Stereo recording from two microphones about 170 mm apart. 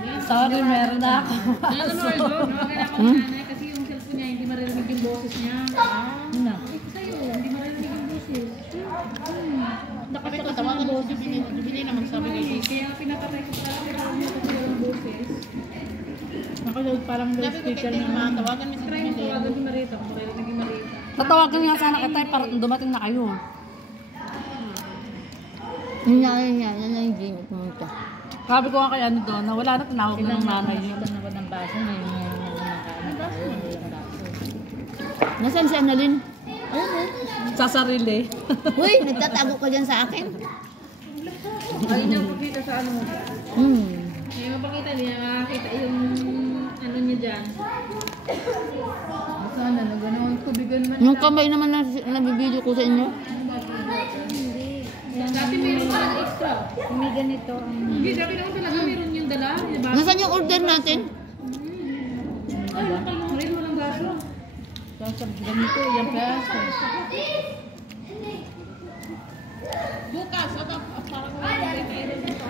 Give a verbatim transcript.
Sorry, meron na ako. Hmm? Kasi yung cellphone niya, hindi maririnig yung boses niya. Ano? Sa'yo, hindi maririnig yung boses. Nakatawagan ko si Jubilin. Jubilin naman sabi ko. Kaya pinatry ko parang parang kasi yung boses. Nakaload parang yung speaker niya. Tawagan mo si Jubilin. Tawagan si Marita. Kung maririnig yung Marita. Tatawagan nga sana kita para dumating na kayo. Yun nga, yun nga. Yan yung ginit mo ito. Sabi ko nga kay ano doon, na wala na tinawag na ng nanay yun. Ilang naman ng baso na yung baso. Nasaan si Annalyn? Ayun eh. Sa sarili. Uy, nagtatago ka dyan sa akin. Ayun niya mapakita sa ano mo. Hmm. Ay mapakita niya, makakita yung ano niya dyan. Sana, naganoon kubigan man. Yung kamay naman na nabibideo ko sa inyo. Dati meron ka ng extra. May ganito. Hindi, dati naman talaga meron yung dala. Nasaan yung order natin? Ay, nakalimutan mo ng gaso. Ganito, yung gaso. Bukas, parang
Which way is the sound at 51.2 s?
30° right (ahead or behind).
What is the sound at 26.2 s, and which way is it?
Speech, 50° right (ahead or behind).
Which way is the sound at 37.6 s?
35° left (ahead or behind).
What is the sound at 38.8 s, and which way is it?
A woman's voice, 55° right (ahead or behind).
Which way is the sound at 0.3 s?
40° left (ahead or behind).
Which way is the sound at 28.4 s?
30° left (ahead or behind).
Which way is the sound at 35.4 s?
35° right (ahead or behind).